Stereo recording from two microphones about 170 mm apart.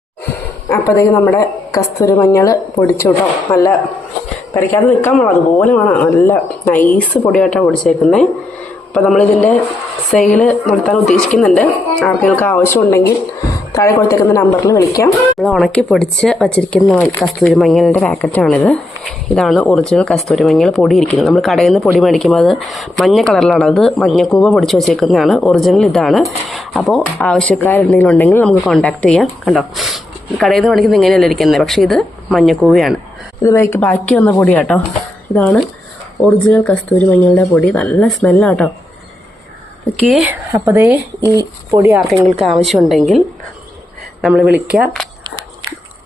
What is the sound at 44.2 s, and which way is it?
Speech, 5° right (ahead or behind).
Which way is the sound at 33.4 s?
15° left (ahead or behind).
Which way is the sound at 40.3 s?
15° right (ahead or behind).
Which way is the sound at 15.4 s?
Centre (ahead or behind).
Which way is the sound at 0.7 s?
15° left (ahead or behind).